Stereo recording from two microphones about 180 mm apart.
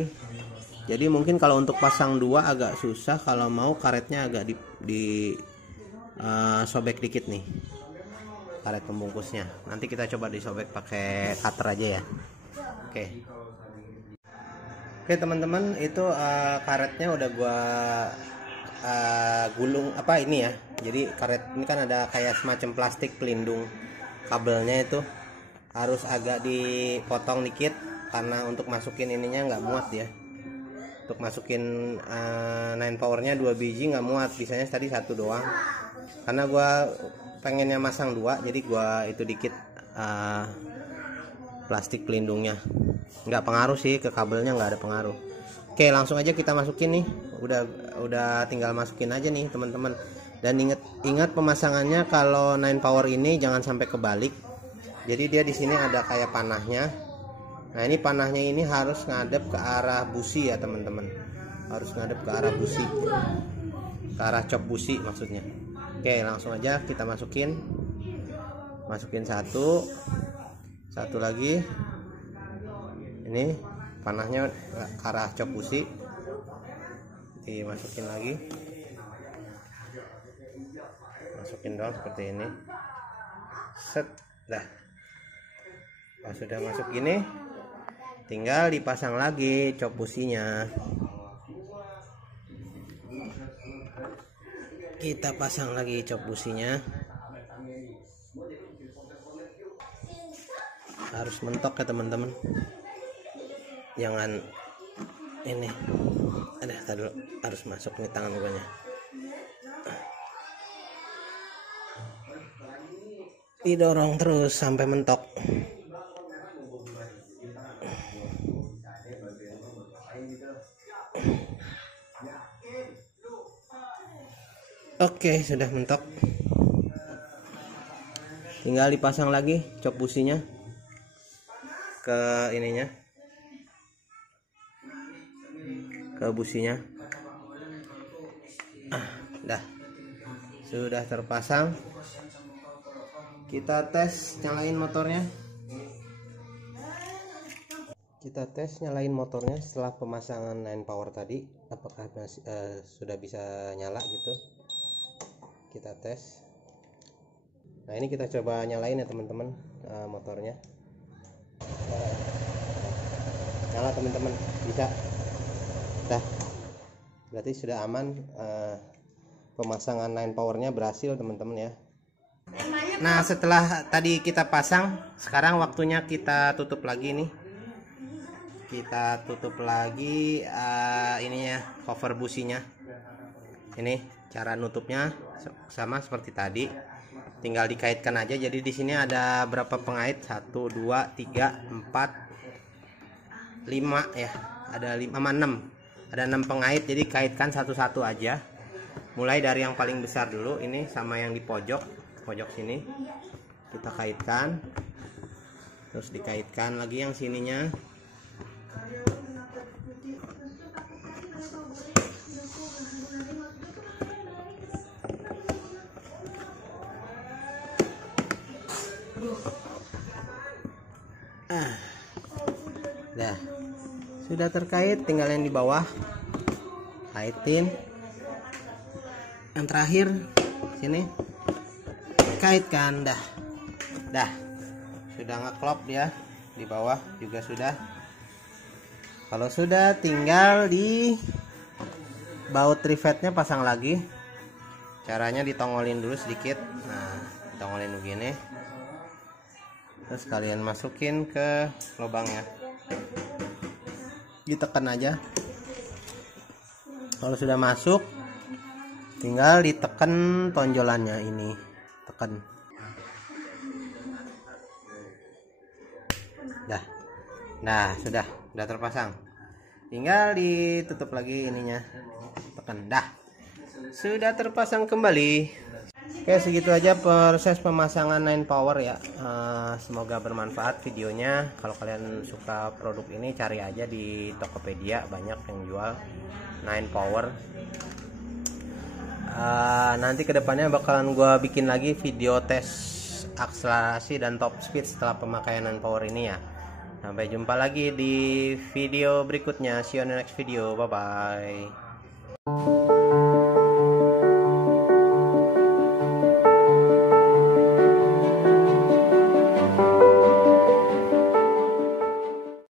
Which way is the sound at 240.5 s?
15° left (ahead or behind).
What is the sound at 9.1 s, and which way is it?
Speech, centre (ahead or behind).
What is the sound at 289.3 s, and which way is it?
Speech, 10° right (ahead or behind).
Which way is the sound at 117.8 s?
50° right (ahead or behind).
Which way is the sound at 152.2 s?
Centre (ahead or behind).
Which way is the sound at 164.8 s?
5° left (ahead or behind).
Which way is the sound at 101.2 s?
30° right (ahead or behind).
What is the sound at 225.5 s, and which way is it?
Speech, 15° right (ahead or behind).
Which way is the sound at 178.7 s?
10° left (ahead or behind).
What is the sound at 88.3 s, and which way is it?
Speech, centre (ahead or behind).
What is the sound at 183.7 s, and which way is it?
A man's voice, centre (ahead or behind).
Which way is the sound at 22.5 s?
15° right (ahead or behind).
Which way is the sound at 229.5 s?
55° left (ahead or behind).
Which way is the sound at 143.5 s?
25° right (ahead or behind).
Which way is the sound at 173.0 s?
Centre (ahead or behind).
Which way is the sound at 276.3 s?
20° right (ahead or behind).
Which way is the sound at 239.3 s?
15° right (ahead or behind).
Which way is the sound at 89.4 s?
15° right (ahead or behind).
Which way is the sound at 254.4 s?
25° left (ahead or behind).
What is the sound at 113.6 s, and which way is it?
A man's voice, 50° right (ahead or behind).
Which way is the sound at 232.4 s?
50° left (ahead or behind).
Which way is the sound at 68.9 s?
20° right (ahead or behind).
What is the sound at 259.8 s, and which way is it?
Speech, 10° right (ahead or behind).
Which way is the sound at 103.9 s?
55° right (ahead or behind).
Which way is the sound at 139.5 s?
15° right (ahead or behind).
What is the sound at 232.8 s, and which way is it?
Music, 35° left (ahead or behind).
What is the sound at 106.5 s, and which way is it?
Speech, 45° right (ahead or behind).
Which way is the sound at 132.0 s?
5° left (ahead or behind).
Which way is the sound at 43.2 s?
5° right (ahead or behind).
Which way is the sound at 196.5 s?
Centre (ahead or behind).